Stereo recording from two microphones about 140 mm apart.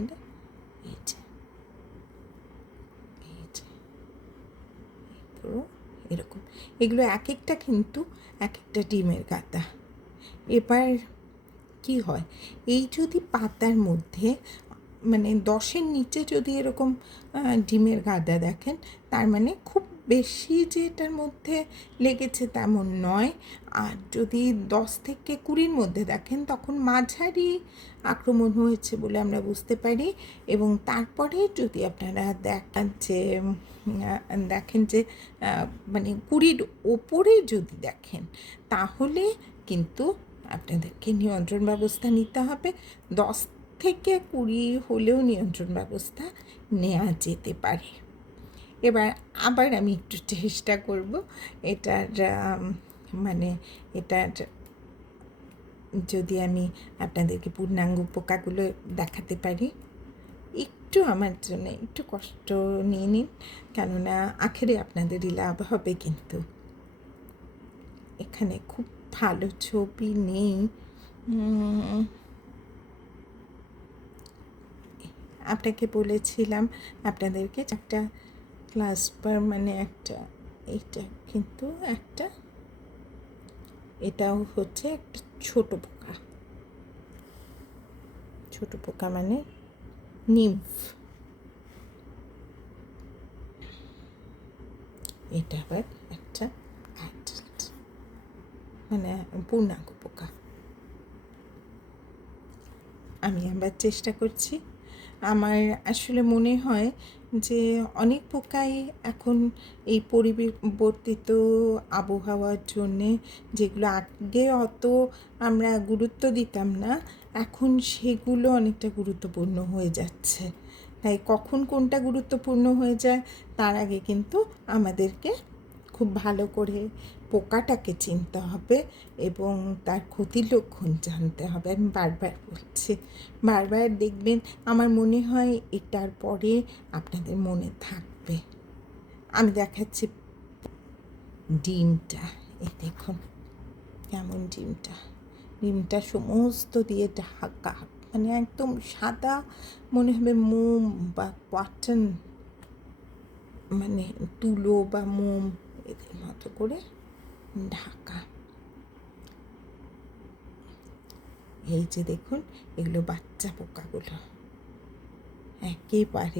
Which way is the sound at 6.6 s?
30° left (ahead or behind).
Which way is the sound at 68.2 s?
30° left (ahead or behind).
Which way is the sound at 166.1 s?
30° left (ahead or behind).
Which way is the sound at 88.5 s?
25° left (ahead or behind).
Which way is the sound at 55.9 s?
30° left (ahead or behind).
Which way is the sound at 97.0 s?
30° left (ahead or behind).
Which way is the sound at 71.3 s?
25° left (ahead or behind).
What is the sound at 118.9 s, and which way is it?
A woman's voice, 30° left (ahead or behind).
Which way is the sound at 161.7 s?
30° left (ahead or behind).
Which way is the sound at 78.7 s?
30° left (ahead or behind).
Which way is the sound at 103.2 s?
30° left (ahead or behind).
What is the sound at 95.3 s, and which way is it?
A woman's voice, 30° left (ahead or behind).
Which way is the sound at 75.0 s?
30° left (ahead or behind).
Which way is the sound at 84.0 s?
30° left (ahead or behind).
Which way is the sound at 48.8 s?
30° left (ahead or behind).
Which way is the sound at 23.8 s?
30° left (ahead or behind).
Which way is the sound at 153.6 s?
30° left (ahead or behind).